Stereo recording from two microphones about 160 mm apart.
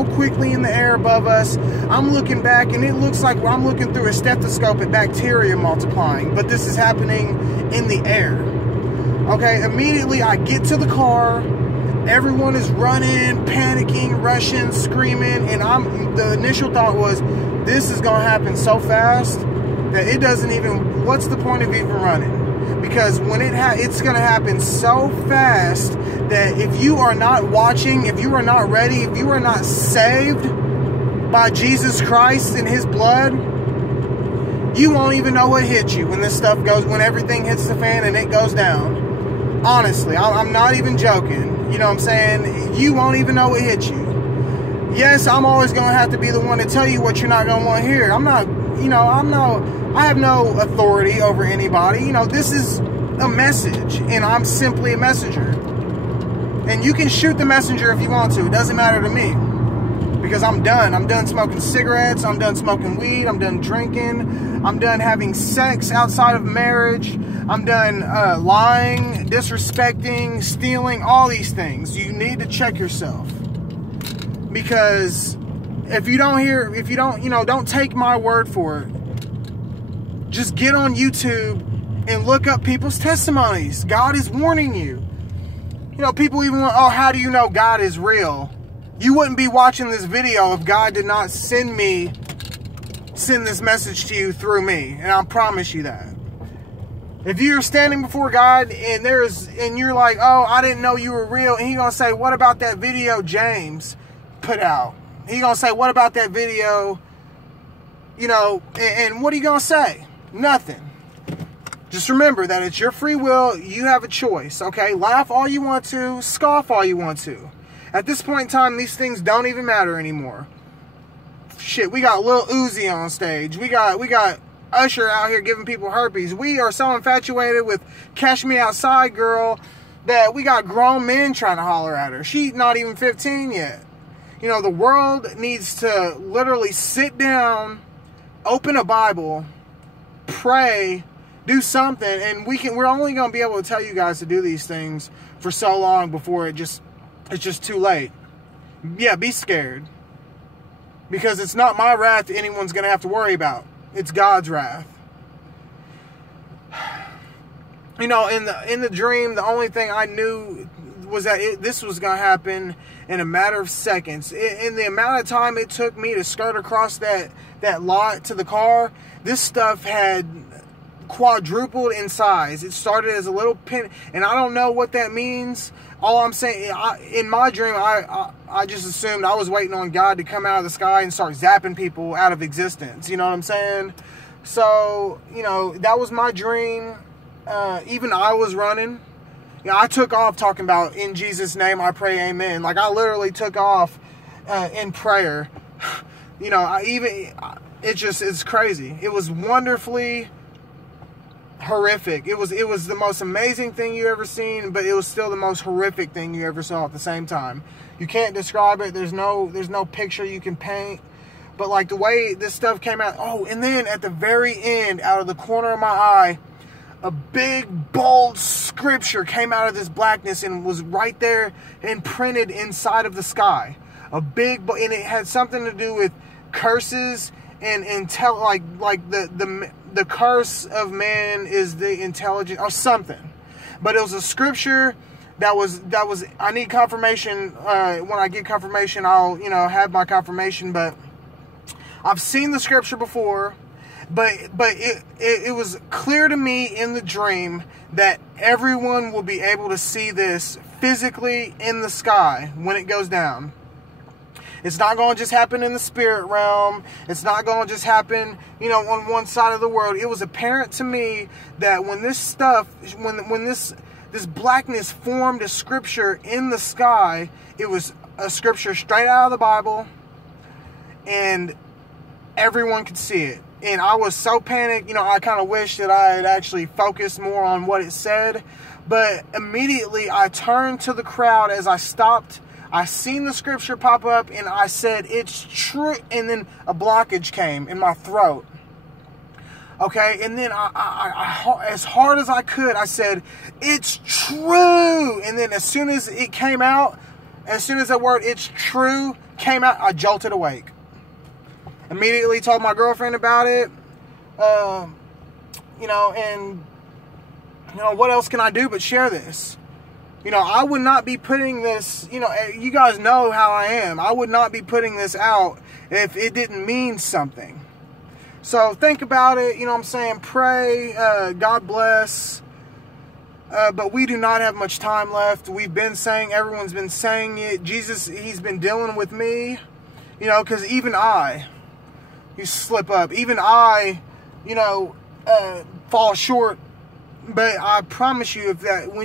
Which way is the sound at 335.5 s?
10° right (ahead or behind).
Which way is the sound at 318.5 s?
15° right (ahead or behind).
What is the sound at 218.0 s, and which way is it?
A man's voice, 10° right (ahead or behind).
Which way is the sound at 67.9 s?
15° right (ahead or behind).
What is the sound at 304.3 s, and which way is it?
Speech, 10° right (ahead or behind).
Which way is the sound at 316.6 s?
15° right (ahead or behind).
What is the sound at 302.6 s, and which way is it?
Speech, 10° right (ahead or behind).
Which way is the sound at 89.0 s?
15° right (ahead or behind).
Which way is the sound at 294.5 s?
15° right (ahead or behind).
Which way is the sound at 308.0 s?
15° right (ahead or behind).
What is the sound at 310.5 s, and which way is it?
Speech, 10° right (ahead or behind).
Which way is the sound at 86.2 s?
20° right (ahead or behind).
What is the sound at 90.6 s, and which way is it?
Speech, 15° right (ahead or behind).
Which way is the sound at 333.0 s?
15° right (ahead or behind).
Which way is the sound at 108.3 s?
20° right (ahead or behind).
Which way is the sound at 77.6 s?
10° right (ahead or behind).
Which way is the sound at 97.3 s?
15° right (ahead or behind).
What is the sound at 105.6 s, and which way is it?
Speech, 20° right (ahead or behind).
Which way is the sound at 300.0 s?
15° right (ahead or behind).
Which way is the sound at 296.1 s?
20° right (ahead or behind).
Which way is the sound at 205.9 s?
15° right (ahead or behind).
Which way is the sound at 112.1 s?
15° right (ahead or behind).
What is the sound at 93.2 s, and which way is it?
Speech, 15° right (ahead or behind).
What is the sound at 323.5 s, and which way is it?
Speech, 10° right (ahead or behind).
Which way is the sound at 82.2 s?
20° right (ahead or behind).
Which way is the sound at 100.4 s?
15° right (ahead or behind).